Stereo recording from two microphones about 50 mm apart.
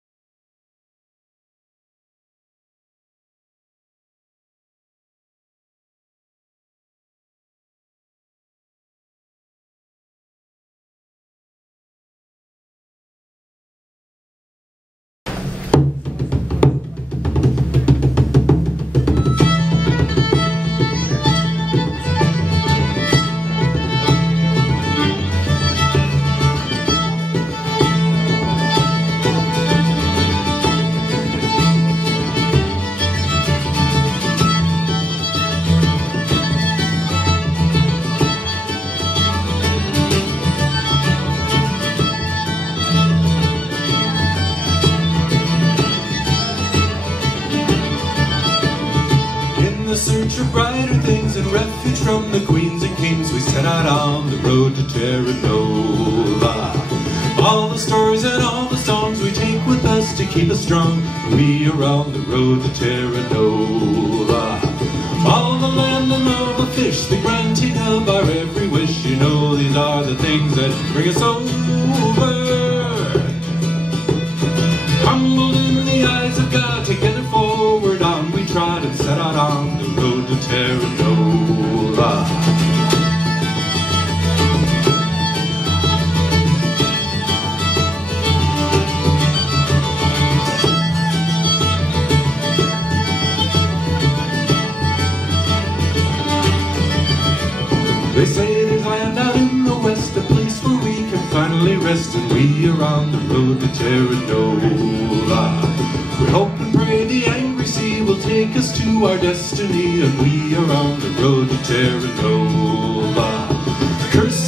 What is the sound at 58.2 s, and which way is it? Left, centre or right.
Music, centre.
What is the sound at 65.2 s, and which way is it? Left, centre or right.
Music, left.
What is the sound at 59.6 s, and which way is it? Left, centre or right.
Music, left.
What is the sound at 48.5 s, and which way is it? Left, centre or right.
Music, left.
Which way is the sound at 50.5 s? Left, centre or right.
Left.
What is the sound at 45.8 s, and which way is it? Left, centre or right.
Music, left.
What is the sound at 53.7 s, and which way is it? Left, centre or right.
Music, centre.